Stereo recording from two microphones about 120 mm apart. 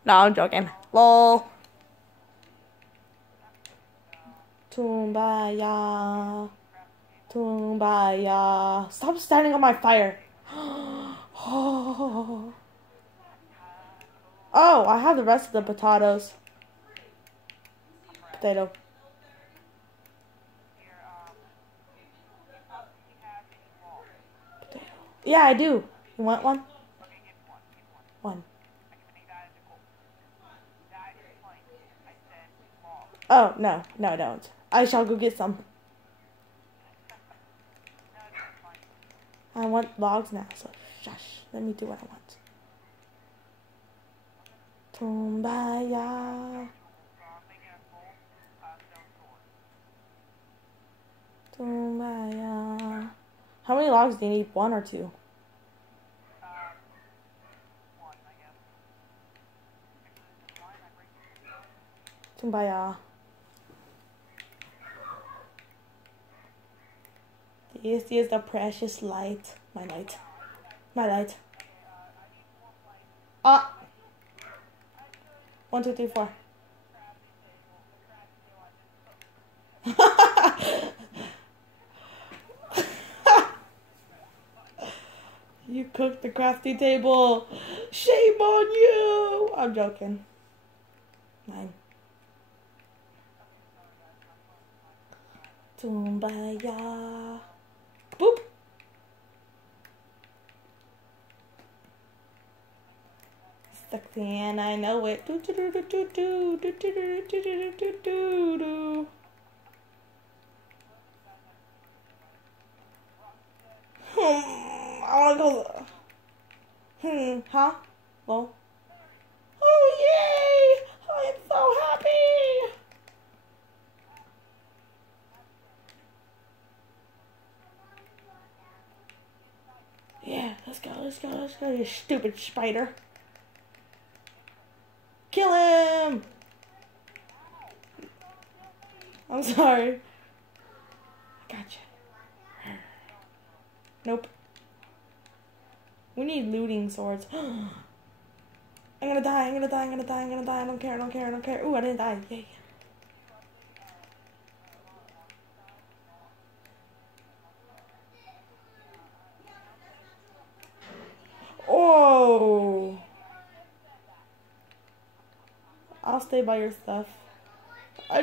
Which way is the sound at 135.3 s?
65° right (ahead or behind).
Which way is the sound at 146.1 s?
70° right (ahead or behind).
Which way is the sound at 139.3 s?
70° right (ahead or behind).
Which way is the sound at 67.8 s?
65° right (ahead or behind).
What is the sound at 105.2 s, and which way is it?
Speech, 75° right (ahead or behind).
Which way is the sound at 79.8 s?
60° right (ahead or behind).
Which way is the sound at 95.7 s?
70° right (ahead or behind).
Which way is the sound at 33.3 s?
40° right (ahead or behind).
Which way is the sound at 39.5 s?
40° right (ahead or behind).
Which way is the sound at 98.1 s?
70° right (ahead or behind).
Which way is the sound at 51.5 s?
35° right (ahead or behind).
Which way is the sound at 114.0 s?
70° right (ahead or behind).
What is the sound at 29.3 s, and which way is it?
Telephone, 15° right (ahead or behind).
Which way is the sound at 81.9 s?
55° right (ahead or behind).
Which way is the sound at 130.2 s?
70° right (ahead or behind).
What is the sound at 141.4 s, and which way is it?
Music, 70° right (ahead or behind).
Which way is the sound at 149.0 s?
70° right (ahead or behind).